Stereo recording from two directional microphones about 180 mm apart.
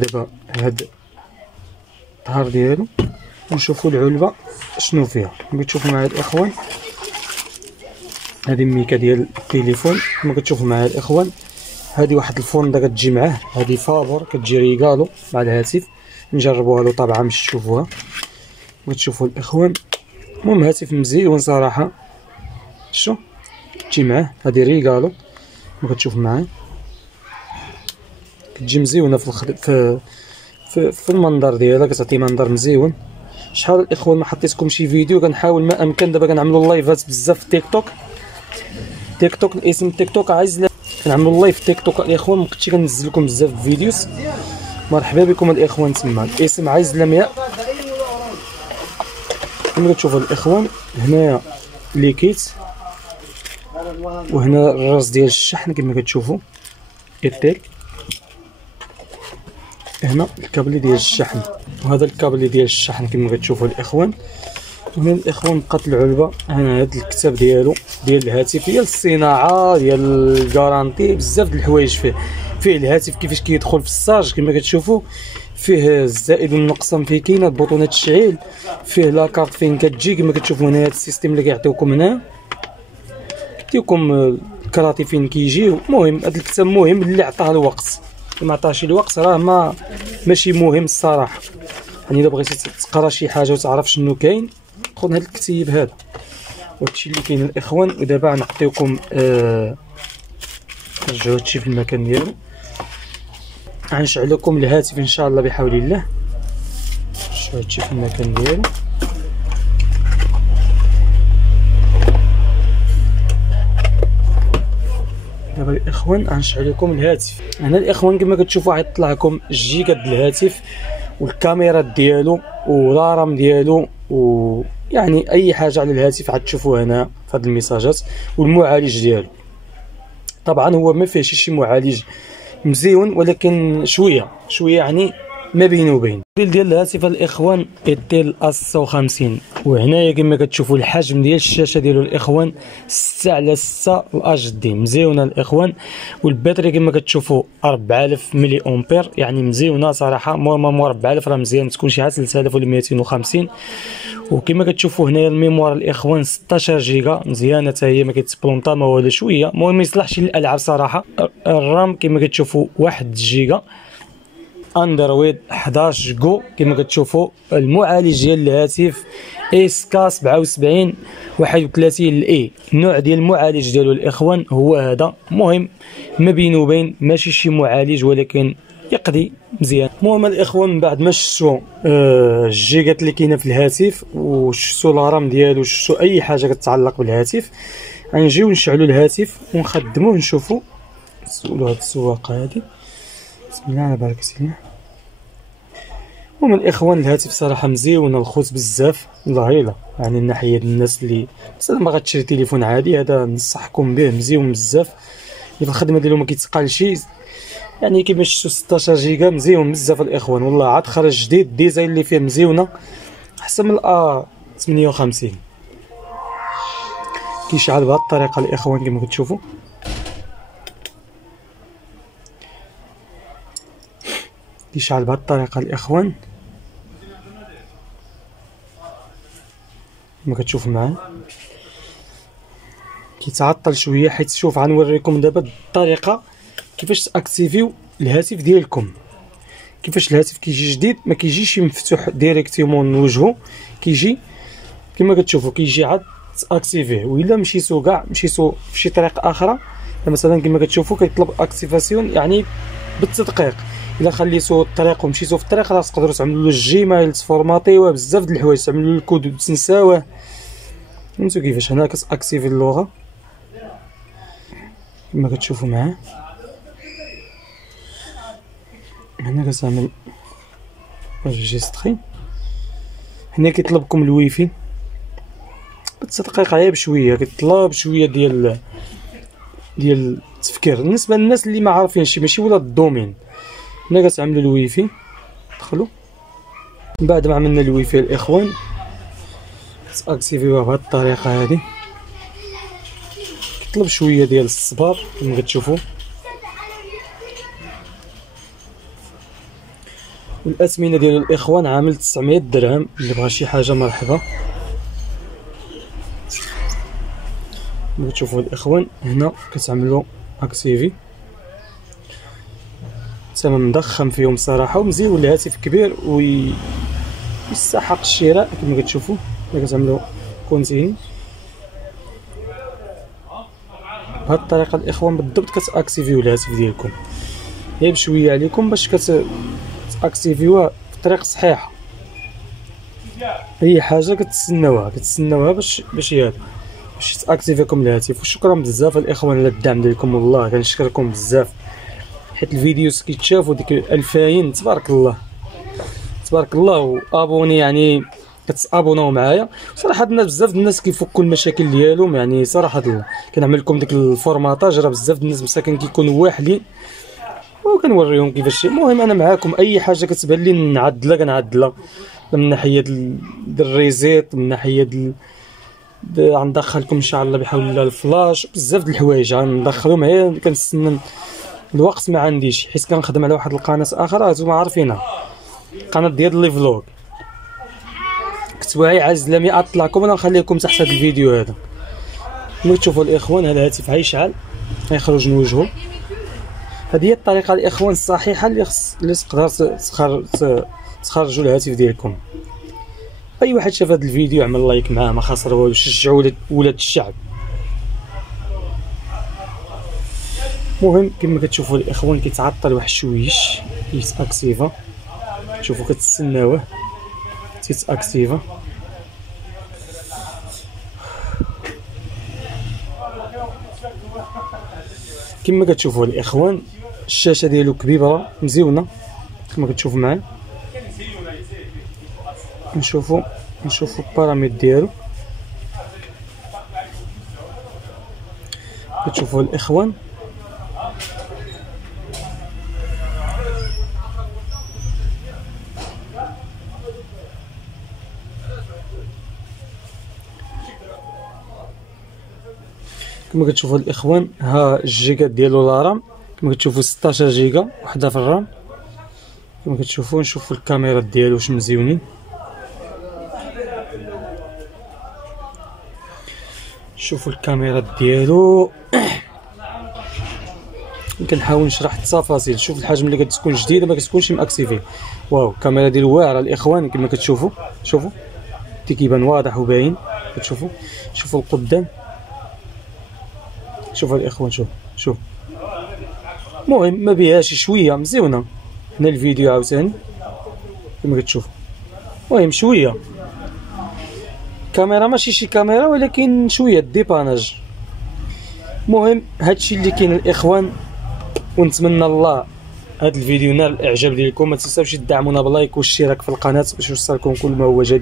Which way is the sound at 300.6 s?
35° right (ahead or behind).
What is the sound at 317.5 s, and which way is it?
Speech, 25° right (ahead or behind).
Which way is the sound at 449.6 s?
30° right (ahead or behind).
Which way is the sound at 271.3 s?
20° right (ahead or behind).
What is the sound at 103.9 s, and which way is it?
Speech, 20° right (ahead or behind).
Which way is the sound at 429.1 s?
25° right (ahead or behind).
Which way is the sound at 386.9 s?
25° right (ahead or behind).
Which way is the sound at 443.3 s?
30° right (ahead or behind).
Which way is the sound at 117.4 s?
20° right (ahead or behind).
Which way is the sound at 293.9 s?
25° right (ahead or behind).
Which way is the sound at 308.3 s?
40° right (ahead or behind).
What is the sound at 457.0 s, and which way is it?
Speech, 40° right (ahead or behind).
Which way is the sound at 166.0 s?
10° left (ahead or behind).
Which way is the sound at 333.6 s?
20° right (ahead or behind).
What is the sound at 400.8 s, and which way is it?
Speech, 15° right (ahead or behind).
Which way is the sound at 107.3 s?
25° right (ahead or behind).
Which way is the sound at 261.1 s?
20° right (ahead or behind).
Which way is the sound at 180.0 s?
40° right (ahead or behind).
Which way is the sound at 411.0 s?
40° right (ahead or behind).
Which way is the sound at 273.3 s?
20° right (ahead or behind).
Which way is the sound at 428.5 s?
30° right (ahead or behind).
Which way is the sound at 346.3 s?
30° right (ahead or behind).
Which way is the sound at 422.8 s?
25° right (ahead or behind).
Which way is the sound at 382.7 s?
25° right (ahead or behind).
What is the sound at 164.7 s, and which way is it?
Speech, 20° left (ahead or behind).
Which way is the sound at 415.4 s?
30° right (ahead or behind).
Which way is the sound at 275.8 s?
15° right (ahead or behind).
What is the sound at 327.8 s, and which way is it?
Speech, 30° right (ahead or behind).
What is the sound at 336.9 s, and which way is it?
Speech, 15° right (ahead or behind).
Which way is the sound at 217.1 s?
20° right (ahead or behind).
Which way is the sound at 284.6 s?
20° right (ahead or behind).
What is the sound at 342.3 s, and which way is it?
Speech, 25° right (ahead or behind).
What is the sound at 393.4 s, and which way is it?
Speech, 20° right (ahead or behind).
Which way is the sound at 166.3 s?
20° left (ahead or behind).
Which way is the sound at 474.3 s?
30° right (ahead or behind).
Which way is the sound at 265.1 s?
20° right (ahead or behind).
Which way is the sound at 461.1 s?
25° right (ahead or behind).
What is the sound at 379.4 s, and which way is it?
Speech, 25° right (ahead or behind).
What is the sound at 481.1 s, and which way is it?
Speech, 30° right (ahead or behind).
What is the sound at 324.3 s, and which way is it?
Speech, 25° right (ahead or behind).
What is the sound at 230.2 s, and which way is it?
Speech, 20° right (ahead or behind).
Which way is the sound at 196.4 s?
10° right (ahead or behind).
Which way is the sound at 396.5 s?
35° right (ahead or behind).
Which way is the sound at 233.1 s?
20° right (ahead or behind).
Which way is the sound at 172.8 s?
20° left (ahead or behind).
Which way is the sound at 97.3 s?
15° right (ahead or behind).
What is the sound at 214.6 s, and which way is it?
Speech, 45° right (ahead or behind).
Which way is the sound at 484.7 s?
25° right (ahead or behind).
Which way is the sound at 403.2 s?
35° right (ahead or behind).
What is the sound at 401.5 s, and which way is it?
Speech, 35° right (ahead or behind).